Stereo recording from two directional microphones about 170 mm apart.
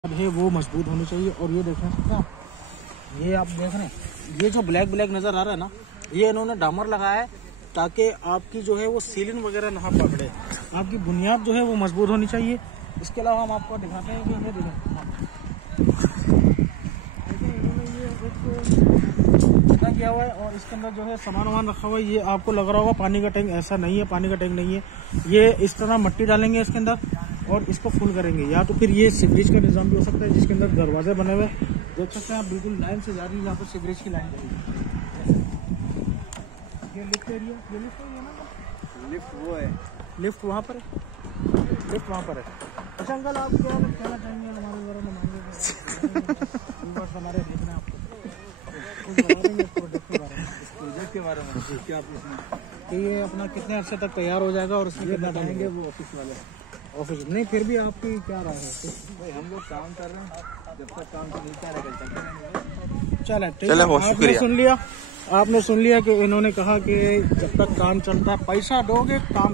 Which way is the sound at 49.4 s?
20° left (ahead or behind).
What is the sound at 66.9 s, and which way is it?
Speech, 60° left (ahead or behind).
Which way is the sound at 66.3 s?
45° left (ahead or behind).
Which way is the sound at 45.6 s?
20° left (ahead or behind).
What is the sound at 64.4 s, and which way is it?
A man's voice, 50° left (ahead or behind).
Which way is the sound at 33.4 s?
30° left (ahead or behind).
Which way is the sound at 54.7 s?
50° left (ahead or behind).